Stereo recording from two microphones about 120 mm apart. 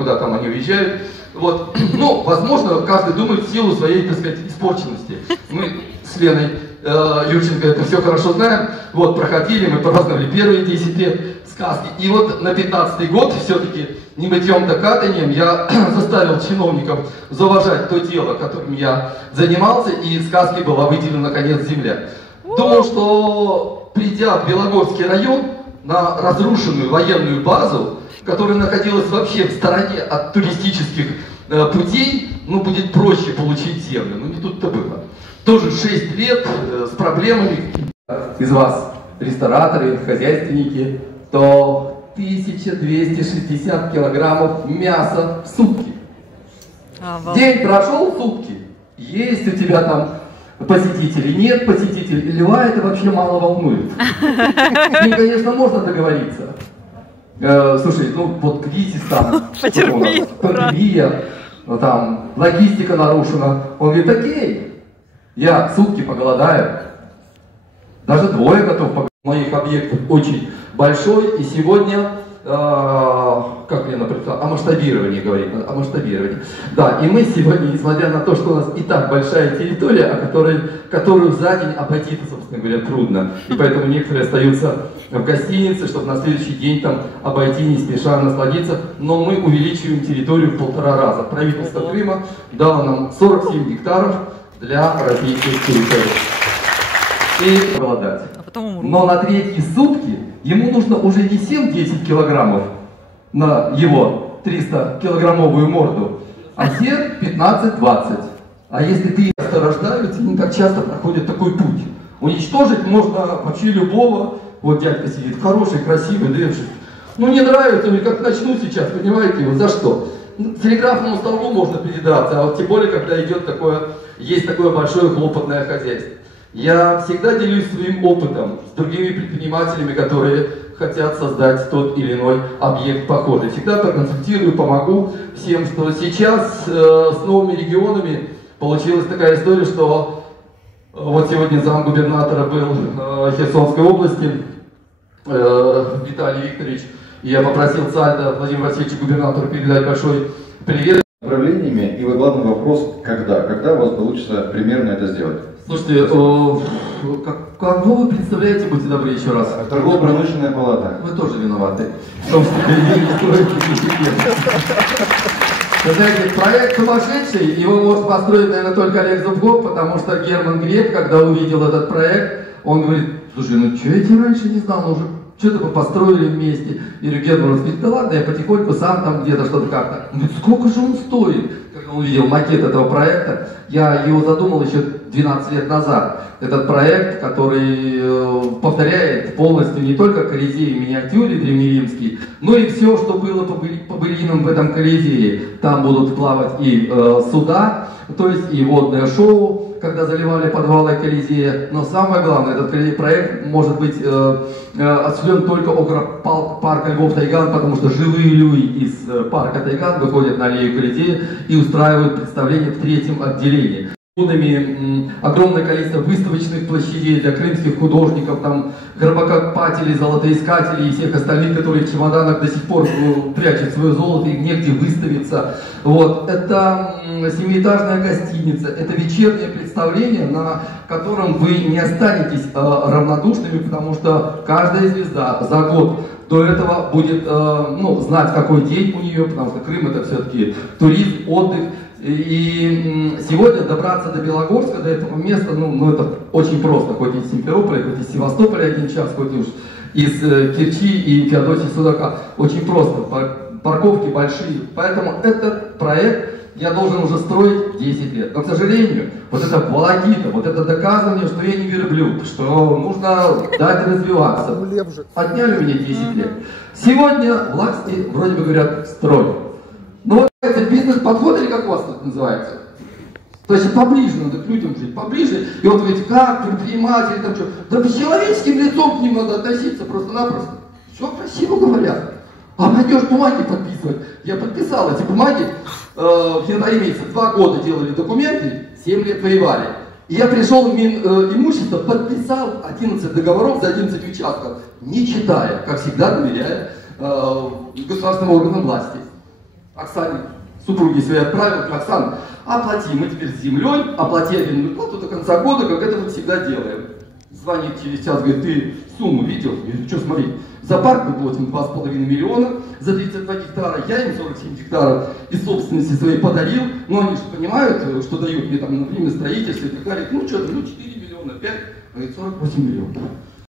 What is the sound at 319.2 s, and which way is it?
A man's voice, 25° right (ahead or behind).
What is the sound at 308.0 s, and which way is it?
A man's voice, 30° right (ahead or behind).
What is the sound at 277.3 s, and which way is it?
A man's voice, 35° right (ahead or behind).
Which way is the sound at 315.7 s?
25° right (ahead or behind).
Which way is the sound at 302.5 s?
30° right (ahead or behind).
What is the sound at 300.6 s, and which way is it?
A man's voice, 25° right (ahead or behind).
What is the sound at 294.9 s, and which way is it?
A man's voice, 30° right (ahead or behind).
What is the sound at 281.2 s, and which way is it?
A man's voice, 30° right (ahead or behind).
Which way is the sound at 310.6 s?
25° right (ahead or behind).